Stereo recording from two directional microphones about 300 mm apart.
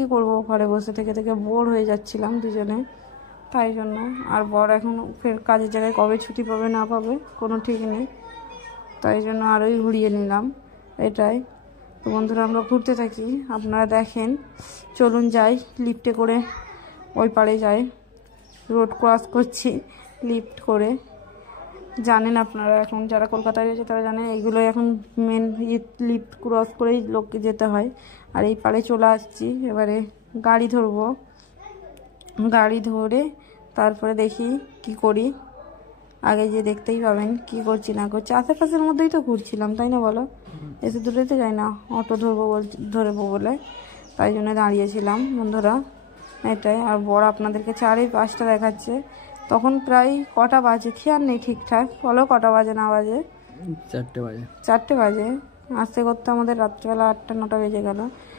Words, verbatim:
কী করবো, ঘরে বসে থেকে থেকে বোর হয়ে যাচ্ছিলাম দুজনে, তাই জন্য। আর বর এখন ফের কাজের জায়গায় কবে ছুটি পাবে না পাবে কোনো ঠিক নেই, তাই জন্য আরোই ঘুরিয়ে নিলাম এটাই। তো বন্ধুরা আমরা ঘুরতে থাকি, আপনারা দেখেন। চলুন যাই, লিফটে করে ওই পারে যাই, রোড ক্রস করছি লিফট করে। জানেন আপনারা এখন যারা কলকাতায় রয়েছে তারা জানেন এইগুলোই এখন মেন, লিফট ক্রস করেই লোককে যেতে হয়। আর এই পারে চলে আসছি, এবারে গাড়ি ধরবো, গাড়ি ধরে তারপরে দেখি কি করি। আগে যে দেখতেই পাবেন কি করছি না করছি, আশেপাশের মধ্যেই তো ঘুরছিলাম তাই না বলো, এসে দূরেতে যাই না, অটো ধরবো বল ধরবো বলে তাই জন্য দাঁড়িয়েছিলাম বন্ধুরা এটাই। আর বড় আপনাদেরকে চারই পাঁচটা দেখাচ্ছে, তখন প্রায় কটা বাজে খেয়াল নেই ঠিকঠাক, বলো কটা বাজে না বাজে? চারটে বাজে চারটে বাজে আসতে করতে আমাদের রাত্রিবেলা আটটা নটা বেজে গেল।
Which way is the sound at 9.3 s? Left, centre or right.
Left.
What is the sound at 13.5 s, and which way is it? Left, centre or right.
A woman's voice, left.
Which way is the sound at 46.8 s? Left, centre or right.
Left.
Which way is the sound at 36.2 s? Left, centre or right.
Left.